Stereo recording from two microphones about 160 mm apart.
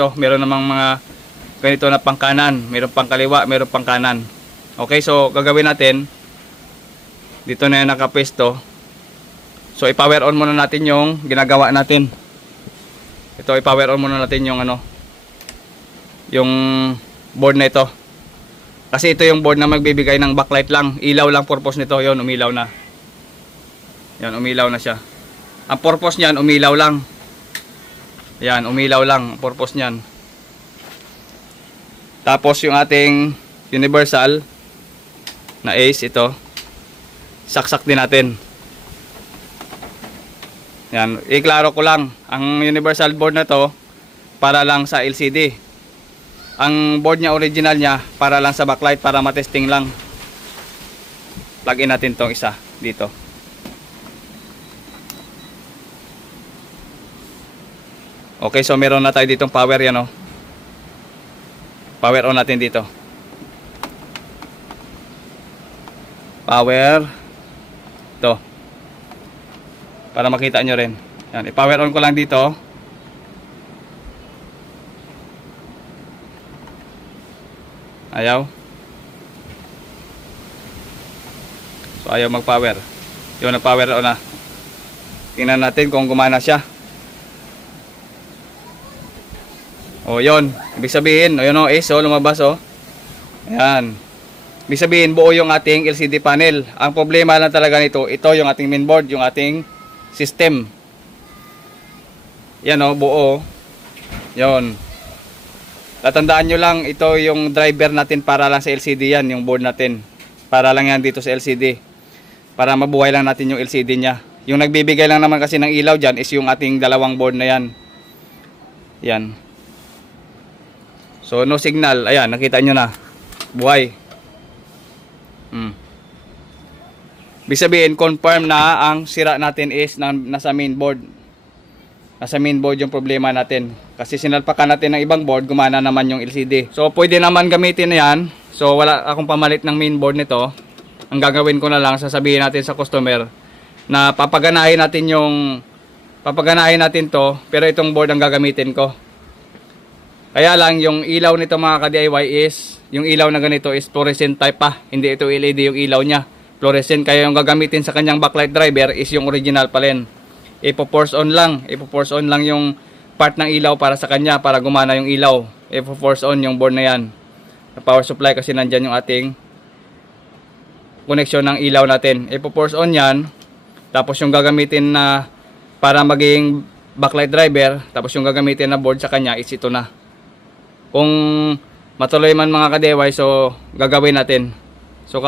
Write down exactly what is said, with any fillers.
Meron namang mga ganito na pangkanan, meron pang kaliwa, meron pang kanan. Okay, so gagawin natin, dito na yung nakapesto. So i-power on muna natin yung ginagawa natin. Ito, i-power on muna natin yung ano, yung board na ito. Kasi ito yung board na magbibigay ng backlight lang, ilaw lang purpose nito. Yon, umilaw na. Yan, umilaw na siya. Ang purpose niyan, umilaw lang. Yan, umilaw lang purpose niyan. Tapos yung ating universal na ace, ito, saksak din natin. Yan, iklaro ko lang, ang universal board na to para lang sa L C D. Ang board niya, original niya, para lang sa backlight, para matesting lang. Plug in natin tong isa dito. Okay, so meron na tayo ditong power, yan o. Power on natin dito. Power. Ito. Para makita nyo rin. Yan, i-power on ko lang dito. Ayaw. So ayaw mag-power. Yun, nag-power on na. Tingnan natin kung gumana siya. O yun, ibig sabihin, o yun o, ace o, lumabas o. Ayan. Ibig sabihin, buo yung ating L C D panel. Ang problema lang talaga nito, ito yung ating mainboard, yung ating system. Yan o, buo. Yun. Tatandaan nyo lang, ito yung driver natin para lang sa L C D yan, yung board natin. Para lang yan dito sa L C D. Para mabuhay lang natin yung L C D nya. Yung nagbibigay lang naman kasi ng ilaw dyan is yung ating dalawang board na yan. Yan. So no signal, ayan, nakita nyo na, buhay. Hmm. Ibig sabihin, confirm na ang sira natin is na, nasa mainboard. Nasa mainboard yung problema natin. Kasi sinalpakan natin ng ibang board, gumana naman yung L C D. So pwede naman gamitin na yan. So wala akong pamalit ng mainboard nito. Ang gagawin ko na lang, sasabihin natin sa customer na papaganahin natin yung, papaganahin natin to, pero itong board ang gagamitin ko. Kaya lang, yung ilaw nito mga ka-D I Y is, yung ilaw na ganito is fluorescent type pa. Hindi ito L E D yung ilaw niya. Fluorescent. Kaya yung gagamitin sa kanyang backlight driver is yung original pa rin. Ipo-force on lang. Ipo-force on lang yung part ng ilaw para sa kanya, para gumana yung ilaw. Ipo-force on yung board na yan. Power supply kasi nandyan yung ating connection ng ilaw natin. Ipo-force on yan. Tapos yung gagamitin na para maging backlight driver, tapos yung gagamitin na board sa kanya is ito na. Kung matuloy man mga ka-D I Y, so gagawin natin.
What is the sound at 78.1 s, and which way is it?
Speech, centre (ahead or behind).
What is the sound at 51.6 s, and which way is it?
A man's voice, 5° left (ahead or behind).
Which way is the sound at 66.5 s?
5° left (ahead or behind).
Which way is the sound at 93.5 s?
Centre (ahead or behind).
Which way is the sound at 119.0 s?
Centre (ahead or behind).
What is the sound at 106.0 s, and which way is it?
A man's voice, centre (ahead or behind).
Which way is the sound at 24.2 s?
Centre (ahead or behind).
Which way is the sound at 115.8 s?
Centre (ahead or behind).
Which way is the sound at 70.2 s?
Centre (ahead or behind).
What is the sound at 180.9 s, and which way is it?
A man's voice, centre (ahead or behind).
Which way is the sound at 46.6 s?
Centre (ahead or behind).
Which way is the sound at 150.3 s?
Centre (ahead or behind).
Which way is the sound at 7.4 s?
Centre (ahead or behind).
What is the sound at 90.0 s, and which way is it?
Speech, centre (ahead or behind).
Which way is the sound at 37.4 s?
5° left (ahead or behind).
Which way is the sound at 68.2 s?
10° left (ahead or behind).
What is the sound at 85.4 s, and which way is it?
Speech, 5° left (ahead or behind).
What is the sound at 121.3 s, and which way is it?
Speech, 5° left (ahead or behind).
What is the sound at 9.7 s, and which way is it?
A man's voice, 5° left (ahead or behind).